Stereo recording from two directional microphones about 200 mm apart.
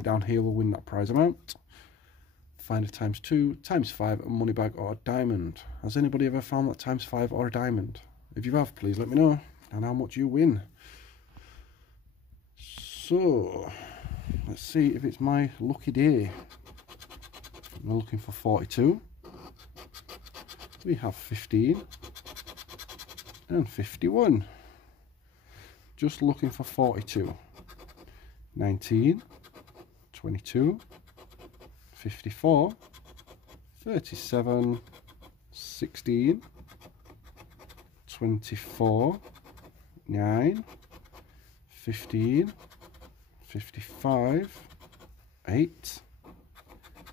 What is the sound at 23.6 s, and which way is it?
Speech, 50° left (ahead or behind).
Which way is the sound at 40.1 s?
55° left (ahead or behind).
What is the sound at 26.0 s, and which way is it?
Speech, 50° left (ahead or behind).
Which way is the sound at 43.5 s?
50° left (ahead or behind).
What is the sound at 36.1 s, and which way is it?
Speech, 50° left (ahead or behind).